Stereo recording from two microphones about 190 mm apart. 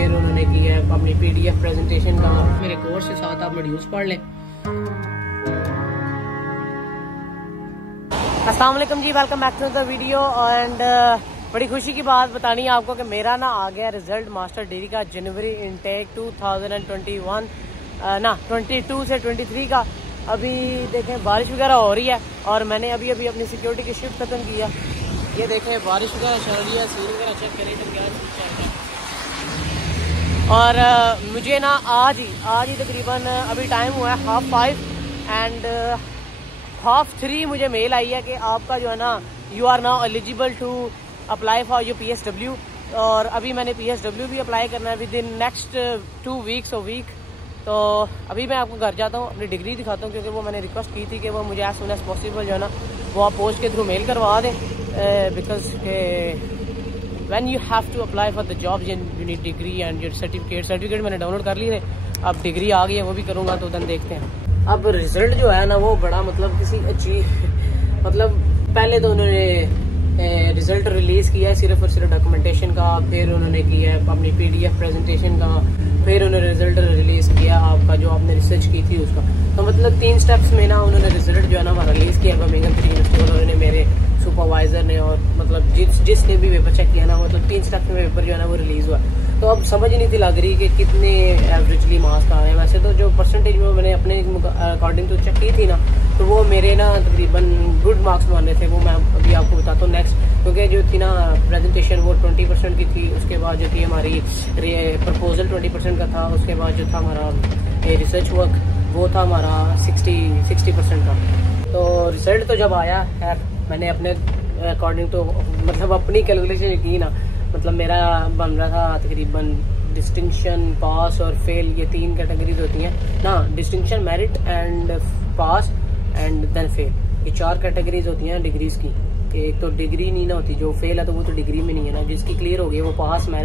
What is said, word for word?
फिर उन्होंने किया है अपनी पीडीएफ प्रेजेंटेशन का। मेरे कोर्स के साथ आप मॉड्यूल्स पढ़ लें। अस्सलाम वालेकुम जी, welcome back to the video. And बड़ी खुशी की बात बतानी है आपको कि मेरा ना आ गया रिजल्ट मास्टर डिग्री का जनवरी intake two thousand twenty one ना बाईस से तेईस का। अभी देखें बारिश वगैरह हो रही है और मैंने अभी अभी अपनी सिक्योरिटी की शिफ्ट खत्म की है। ये देखें बारिश वगैरह चल रही है, सीन वगैरह चेक करें तो क्या चल रहा है। और uh, मुझे ना आज ही आज ही तकरीबन अभी टाइम हुआ है half five and half three मुझे मेल आई है कि आपका जो है ना you are now eligible to apply for your P S W. और अभी मैंने पी एस डब्ल्यू भी अप्लाई करना है with in next two weeks और वीक। तो अभी मैं आपको घर जाता हूँ, अपनी डिग्री दिखाता हूँ, क्योंकि वो मैंने रिक्वेस्ट की थी कि वो मुझे एज सुन एज पॉसिबल जो है ना वो आप पोस्ट के थ्रू मेल करवा दें, because when you have to apply for the job you need degree and your certificate. Certificate मैंने डाउनलोड कर लिए थे, अब डिग्री आ गई है वो भी करूँगा, तो दिन देखते हैं। अब रिजल्ट जो है ना वो बड़ा मतलब किसी अच्छी मतलब पहले तो उन्होंने रिजल्ट रिलीज किया है सिर्फ और सिर्फ डॉक्यूमेंटेशन का, फिर उन्होंने किया है अपनी पीडीएफ प्रेजेंटेशन का, फिर उन्होंने रिजल्ट रिलीज किया आपका जो आपने रिसर्च की थी उसका। तो मतलब तीन स्टेप्स में ना उन्होंने रिजल्ट जो है ना वो रिलीज किया बर्मिंघम यूनिवर्सिटी उन्होंने, मेरे सुपरवाइजर ने और मतलब जिस जिसने भी पेपर चेक किया ना मतलब तीन स्टेप्स में पेपर जो है ना वो रिलीज हुआ। तो अब समझ नहीं थी लग रही कि कितने एवरेजली मार्क्स आ रहे हैं। वैसे तो जो परसेंटेज में मैंने अपने अकॉर्डिंग तो चेक की थी ना तो वो मेरे ना तकरीबन गुड मार्क्स माने थे। वो मैं अभी आपको बताता हूँ नेक्स्ट, क्योंकि जो थी ना प्रेजेंटेशन वो ट्वेंटी परसेंट की थी, उसके बाद जो थी हमारी प्रपोजल ट्वेंटी परसेंट का था, उसके बाद जो था हमारा रिसर्च वर्क वो था हमारा सिक्सटी सिक्सटी परसेंट का। तो रिजल्ट तो जब आया है मैंने अपने अकॉर्डिंग तो मतलब अपनी कैलकुलेशन की ना, मतलब मेरा बन रहा था तकरीबन डिस्टिंक्शन, पास और फेल, ये तीन कैटेगरीज होती हैं ना, distinction, merit and pass and then fail, ये चार कैटेगरीज होती हैं डिग्रीज की। एक तो डिग्री नहीं ना होती, जो फेल है तो वो तो डिग्री में नहीं है ना, जिसकी क्लियर हो गई वो पास,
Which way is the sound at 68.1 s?
15° left (ahead or behind).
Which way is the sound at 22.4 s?
10° left (ahead or behind).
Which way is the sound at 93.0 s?
15° left (ahead or behind).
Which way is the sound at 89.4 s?
10° left (ahead or behind).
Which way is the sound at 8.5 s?
10° left (ahead or behind).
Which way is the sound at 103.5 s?
10° left (ahead or behind).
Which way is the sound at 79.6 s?
10° left (ahead or behind).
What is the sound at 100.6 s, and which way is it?
Speech, 10° left (ahead or behind).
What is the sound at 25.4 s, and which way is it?
Speech, 20° right (ahead or behind).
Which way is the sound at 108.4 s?
10° left (ahead or behind).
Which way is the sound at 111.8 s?
10° left (ahead or behind).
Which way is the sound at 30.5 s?
Centre (ahead or behind).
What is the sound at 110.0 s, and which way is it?
Speech, 10° left (ahead or behind).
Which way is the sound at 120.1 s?
10° left (ahead or behind).